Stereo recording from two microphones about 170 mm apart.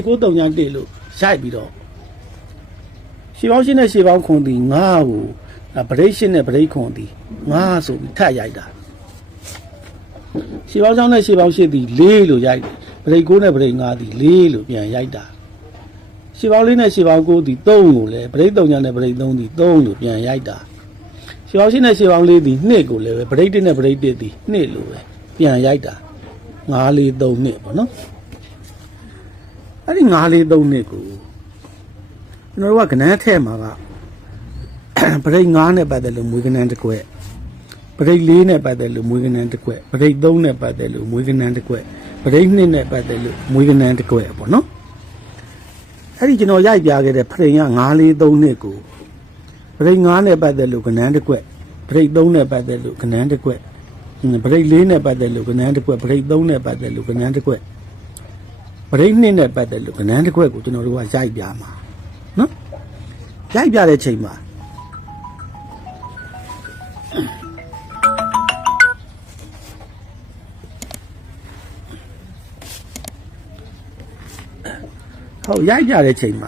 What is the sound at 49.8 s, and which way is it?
A man's voice, 20° right (ahead or behind).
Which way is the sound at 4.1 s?
35° right (ahead or behind).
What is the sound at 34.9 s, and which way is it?
Speech, 20° right (ahead or behind).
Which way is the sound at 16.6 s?
30° right (ahead or behind).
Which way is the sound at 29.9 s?
20° right (ahead or behind).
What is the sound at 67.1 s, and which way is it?
Music, 25° right (ahead or behind).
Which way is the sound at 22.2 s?
30° right (ahead or behind).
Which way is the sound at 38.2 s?
25° right (ahead or behind).